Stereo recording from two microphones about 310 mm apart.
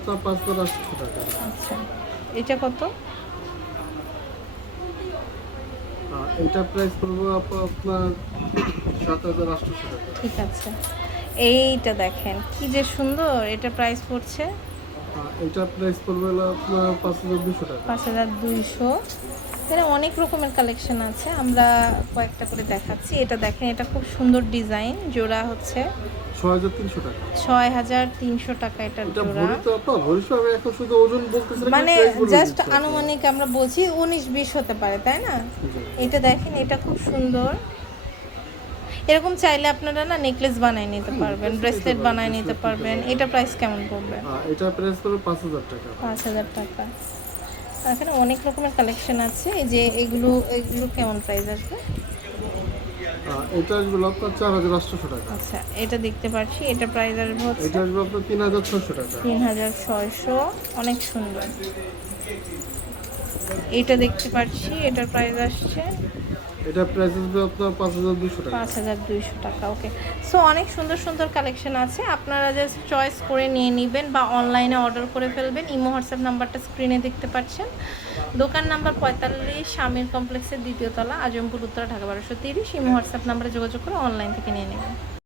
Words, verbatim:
আচ্ছা, এটা কত? এটা প্রাইস পড়বে আপনার সাত হাজার আটশো টাকা। ঠিক আছে, এইটা দেখেন কি যে সুন্দর, এটা প্রাইস পড়ছে, এটা প্রাইস পড়বে আপনার পাঁচ হাজার দুইশো টাকা। পাঁচ হাজার দুইশো। এখানে অনেক রকমের কালেকশন আছে, আমরা কয়েকটা করে দেখাচ্ছি। এটা দেখেন, এটা খুব সুন্দর ডিজাইন, জোড়া হচ্ছে ছয় হাজার তিনশো টাকা। ছয় হাজার তিনশো টাকা এটা জোড়া। মানে জাস্ট আনুমানিক আমরা বলছি উনিশ বিশ হতে পারে, তাই না? এটা দেখেন, এটা খুব সুন্দর। এরকম চাইলে আপনারা না নেকলেস বানায় নিতে পারবেন, ব্রেসলেট বানায় নিতে পারবেন। এটা প্রাইস কেমন পড়বে? এটা প্রাইস পড়বে পাঁচ হাজার টাকা। পাঁচ হাজার টাকা। এখানে অনেক রকমের কালেকশন আছে। এই যে এগুলো এগুলো কেমন প্রাইস আসবে? এটা আসবে আপনার চার হাজার আটশো টাকা। আচ্ছা, এটা দেখতে পাচ্ছি, এটা প্রাইস আসবে হচ্ছে এটা আসবে আপনার তিন হাজার ছয়শো টাকা। তিন হাজার ছয়শো। অনেক সুন্দর। এটা দেখতে পাচ্ছি, এটার প্রাইস আসছে, এটা প্রাইস আসবে আপনার পাঁচ হাজার দুইশো টাকা। পাঁচ হাজার দুইশো টাকা। ওকে, সো অনেক সুন্দর সুন্দর কালেকশন আছে, আপনারা জাস্ট চয়েস করে নিয়ে নেবেন বা অনলাইনে অর্ডার করে ফেলবেন। ইমো হোয়াটসঅ্যাপ নাম্বারটা স্ক্রিনে দেখতে পাচ্ছেন। দোকান নাম্বার পঁয়তাল্লিশ, শামির কমপ্লেক্সের দ্বিতীয় তলা, আজমপুর, উত্তরা, ঢাকা বারোশো তিরিশ। ইমো হোয়াটসঅ্যাপ নাম্বারে যোগাযোগ করে অনলাইন থেকে নিয়ে নেবেন।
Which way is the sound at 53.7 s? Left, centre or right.
Centre.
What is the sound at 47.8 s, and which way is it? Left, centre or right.
Speech, left.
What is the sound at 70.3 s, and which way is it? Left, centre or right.
A woman's voice, centre.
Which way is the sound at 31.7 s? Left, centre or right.
Centre.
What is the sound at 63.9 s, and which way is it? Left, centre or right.
A woman's voice, centre.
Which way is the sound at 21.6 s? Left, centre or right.
Centre.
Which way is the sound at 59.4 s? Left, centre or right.
Centre.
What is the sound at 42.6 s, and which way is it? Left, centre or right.
Speech, centre.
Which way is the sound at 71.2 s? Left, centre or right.
Centre.